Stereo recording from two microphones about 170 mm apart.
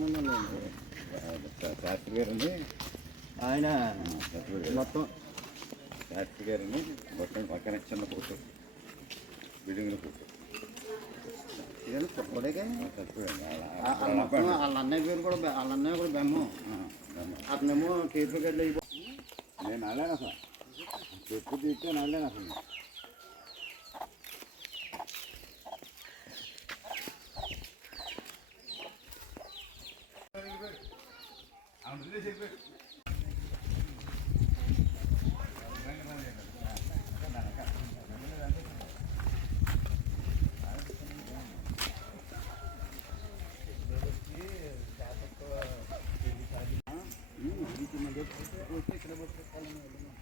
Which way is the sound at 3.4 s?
35° right (ahead or behind).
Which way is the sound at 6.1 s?
40° right (ahead or behind).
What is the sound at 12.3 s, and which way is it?
Speech, 45° right (ahead or behind).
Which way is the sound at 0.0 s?
45° right (ahead or behind).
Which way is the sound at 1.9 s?
40° right (ahead or behind).